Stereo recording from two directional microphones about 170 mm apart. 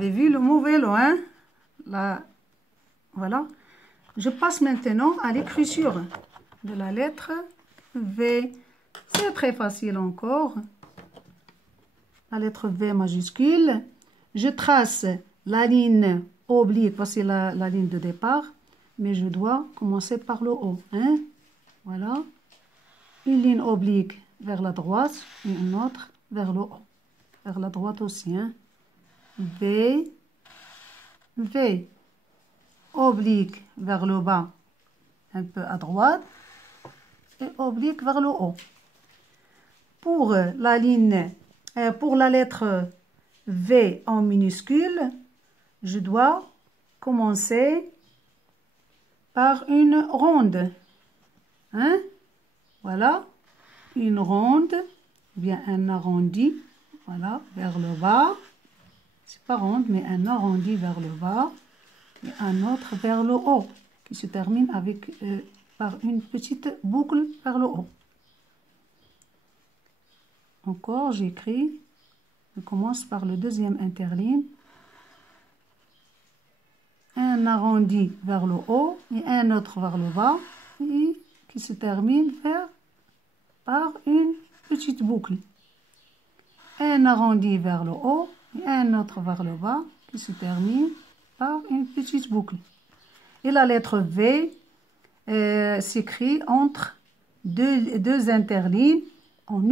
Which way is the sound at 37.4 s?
25° right (ahead or behind).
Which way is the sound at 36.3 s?
15° left (ahead or behind).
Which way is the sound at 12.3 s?
20° right (ahead or behind).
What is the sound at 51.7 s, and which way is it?
Speech, 25° right (ahead or behind).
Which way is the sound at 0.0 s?
Centre (ahead or behind).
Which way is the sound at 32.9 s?
20° right (ahead or behind).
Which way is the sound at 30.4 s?
10° left (ahead or behind).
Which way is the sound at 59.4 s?
35° right (ahead or behind).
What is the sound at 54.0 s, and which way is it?
Speech, 35° right (ahead or behind).